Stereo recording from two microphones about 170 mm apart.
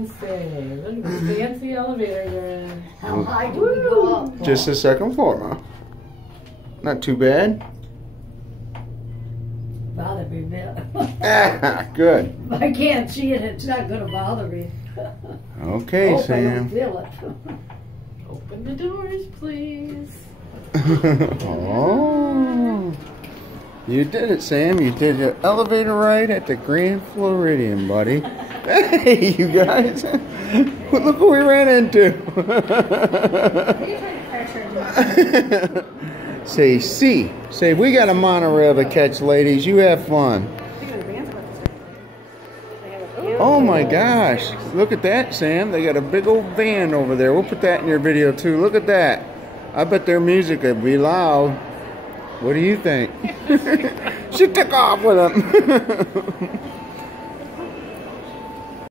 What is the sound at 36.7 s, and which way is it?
Speech, 20° right (ahead or behind).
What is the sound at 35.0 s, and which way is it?
Speech, 70° right (ahead or behind).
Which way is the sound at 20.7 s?
55° right (ahead or behind).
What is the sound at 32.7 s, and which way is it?
Speech, 35° right (ahead or behind).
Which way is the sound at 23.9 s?
25° right (ahead or behind).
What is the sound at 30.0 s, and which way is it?
Chuckle, 40° right (ahead or behind).